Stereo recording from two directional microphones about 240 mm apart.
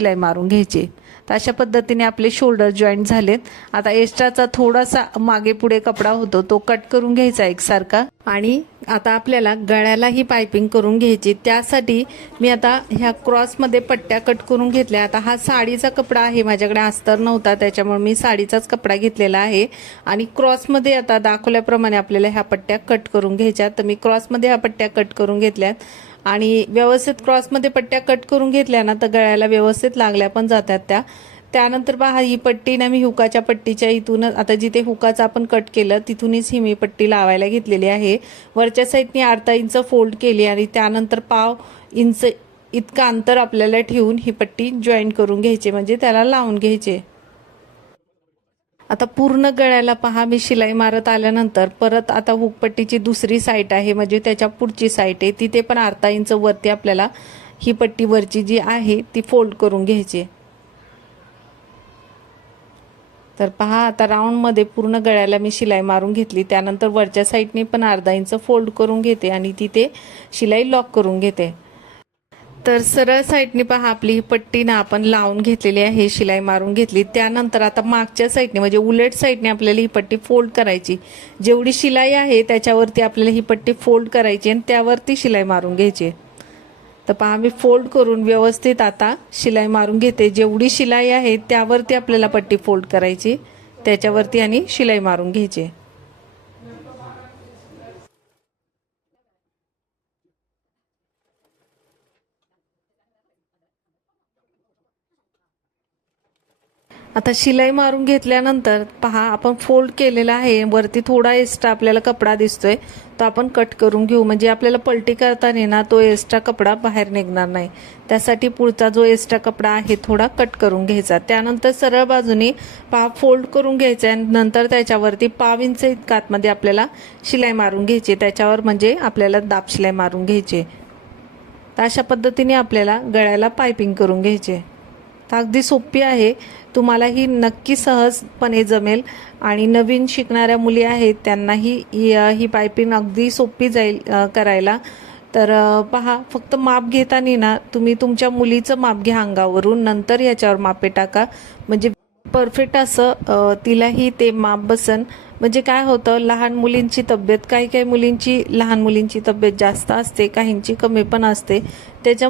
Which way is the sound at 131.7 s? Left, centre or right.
Right.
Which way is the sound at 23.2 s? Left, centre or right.
Right.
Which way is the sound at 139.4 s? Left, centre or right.
Right.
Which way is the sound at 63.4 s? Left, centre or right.
Right.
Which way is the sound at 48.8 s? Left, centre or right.
Right.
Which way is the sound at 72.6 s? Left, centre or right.
Right.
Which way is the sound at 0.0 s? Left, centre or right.
Right.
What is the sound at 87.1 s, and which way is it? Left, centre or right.
A woman's voice, right.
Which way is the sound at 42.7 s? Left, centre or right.
Right.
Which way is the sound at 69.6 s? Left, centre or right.
Right.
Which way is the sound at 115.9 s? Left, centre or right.
Right.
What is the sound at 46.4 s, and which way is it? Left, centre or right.
A woman's voice, right.